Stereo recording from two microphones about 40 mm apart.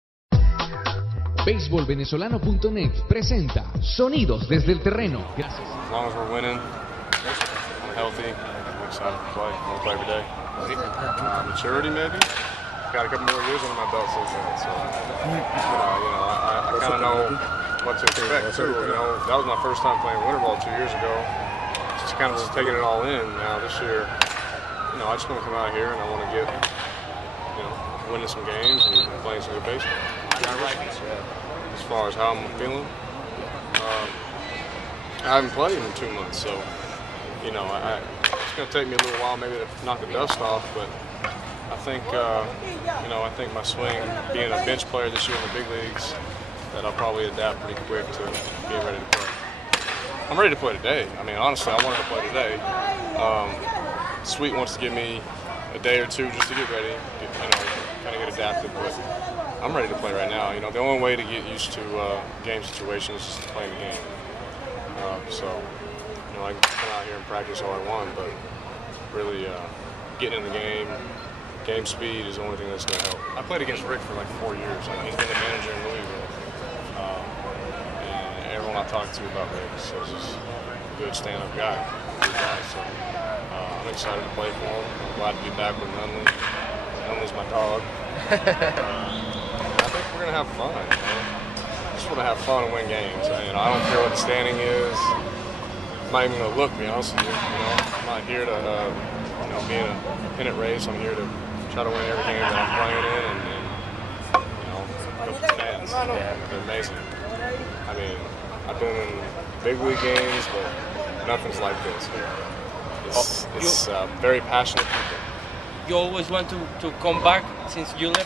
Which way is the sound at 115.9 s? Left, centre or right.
Centre.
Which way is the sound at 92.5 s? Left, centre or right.
Centre.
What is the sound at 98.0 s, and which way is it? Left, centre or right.
Speech, centre.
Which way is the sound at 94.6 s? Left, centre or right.
Centre.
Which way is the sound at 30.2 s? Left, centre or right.
Centre.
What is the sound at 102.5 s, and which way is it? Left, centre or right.
Speech, left.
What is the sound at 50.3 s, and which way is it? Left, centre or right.
Speech, centre.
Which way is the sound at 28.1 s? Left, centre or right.
Centre.